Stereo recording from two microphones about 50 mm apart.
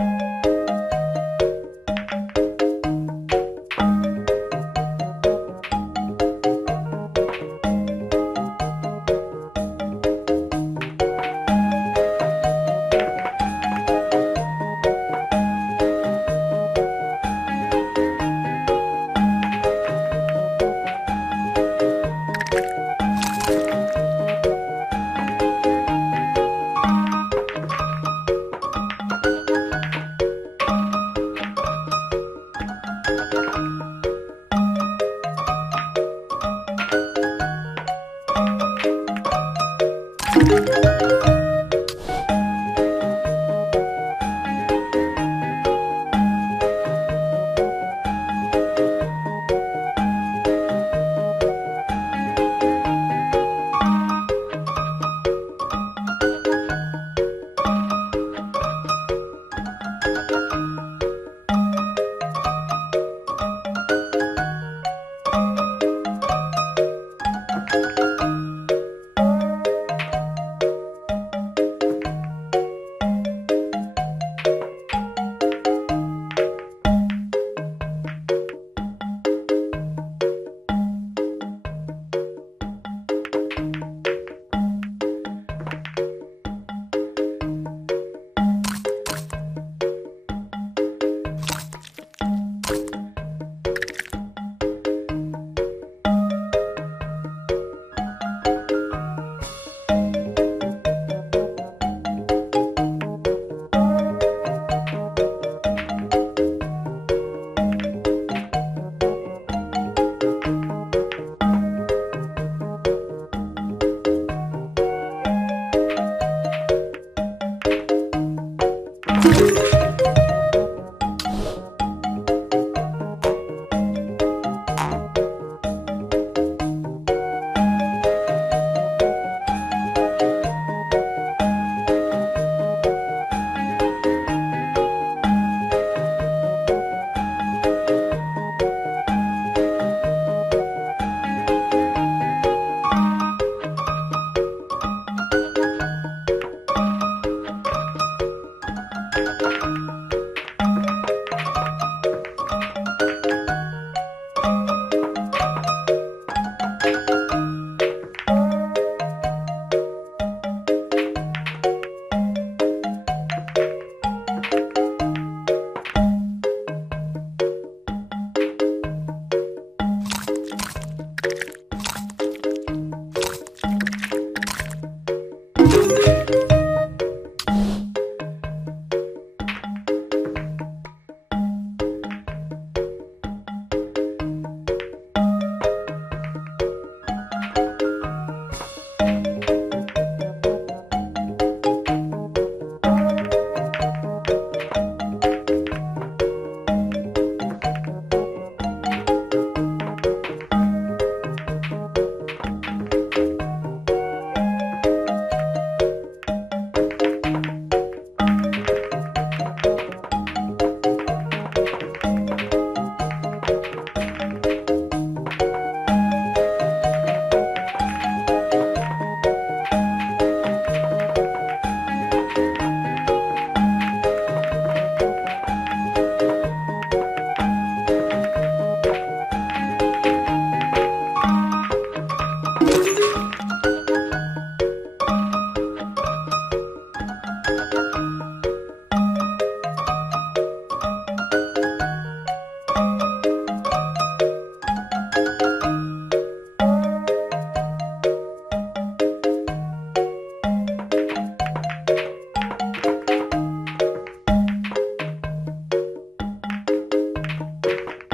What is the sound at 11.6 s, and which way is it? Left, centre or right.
Music, centre.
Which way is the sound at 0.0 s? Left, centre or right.
Centre.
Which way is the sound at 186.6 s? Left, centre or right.
Centre.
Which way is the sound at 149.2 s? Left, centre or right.
Centre.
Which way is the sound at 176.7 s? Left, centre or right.
Centre.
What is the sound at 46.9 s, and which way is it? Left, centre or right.
Music, centre.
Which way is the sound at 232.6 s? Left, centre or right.
Centre.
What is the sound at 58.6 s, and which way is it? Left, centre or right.
Music, right.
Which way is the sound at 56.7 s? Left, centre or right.
Centre.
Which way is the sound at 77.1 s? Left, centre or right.
Centre.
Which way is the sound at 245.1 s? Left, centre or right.
Centre.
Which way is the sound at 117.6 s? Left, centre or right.
Centre.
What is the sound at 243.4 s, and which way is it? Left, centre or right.
Music, centre.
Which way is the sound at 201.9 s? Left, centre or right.
Centre.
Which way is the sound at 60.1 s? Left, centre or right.
Centre.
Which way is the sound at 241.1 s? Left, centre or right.
Centre.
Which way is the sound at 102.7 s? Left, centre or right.
Centre.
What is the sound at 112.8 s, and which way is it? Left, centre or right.
Music, centre.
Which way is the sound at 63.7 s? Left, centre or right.
Centre.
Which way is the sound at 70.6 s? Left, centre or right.
Centre.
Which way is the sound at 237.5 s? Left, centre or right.
Centre.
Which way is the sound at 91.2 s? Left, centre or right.
Centre.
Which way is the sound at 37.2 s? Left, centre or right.
Centre.